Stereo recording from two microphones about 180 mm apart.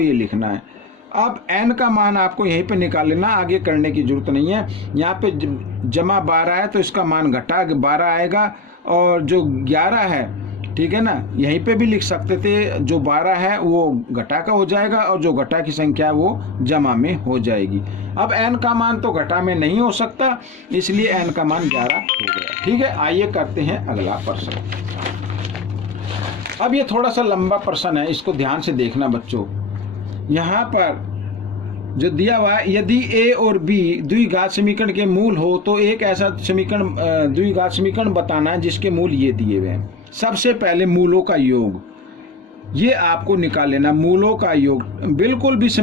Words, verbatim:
ये लिखना है। अब n का मान आपको यहीं पे निकाल लेना, आगे करने की जरूरत नहीं है। यहाँ पे जमा बारह है तो इसका मान घटा बारह आएगा, और जो ग्यारह है, ठीक है ना, यहीं पे भी लिख सकते थे, जो बारह है वो घटा का हो जाएगा और जो घटा की संख्या है वो जमा में हो जाएगी। अब n का मान तो घटा में नहीं हो सकता, इसलिए n का मान ग्यारह हो गया। ठीक है, आइए करते हैं अगला प्रश्न। अब ये थोड़ा सा लंबा प्रश्न है, इसको ध्यान से देखना बच्चों। यहाँ पर जो दिया हुआ है, यदि a और b द्विघात समीकरण के मूल हो तो एक ऐसा समीकरण द्विघात समीकरण बताना है जिसके मूल ये दिए हुए हैं। सबसे पहले मूलों का योग, ये आपको निकाल लेना, मूलों का योग। बिल्कुल भी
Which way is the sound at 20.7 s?
50° right (ahead or behind).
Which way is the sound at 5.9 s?
45° right (ahead or behind).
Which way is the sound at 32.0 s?
55° right (ahead or behind).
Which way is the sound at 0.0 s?
45° right (ahead or behind).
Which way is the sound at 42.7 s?
55° right (ahead or behind).